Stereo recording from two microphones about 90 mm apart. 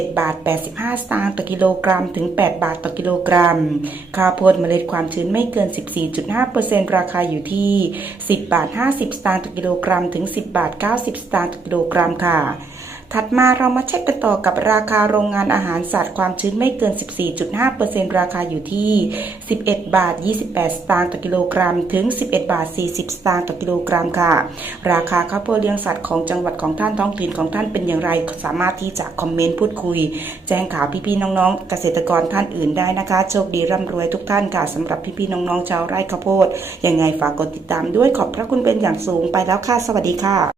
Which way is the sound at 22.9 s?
35° right (ahead or behind).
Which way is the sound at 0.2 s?
25° right (ahead or behind).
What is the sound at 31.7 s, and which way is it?
A woman's voice, 35° right (ahead or behind).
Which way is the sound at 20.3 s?
20° right (ahead or behind).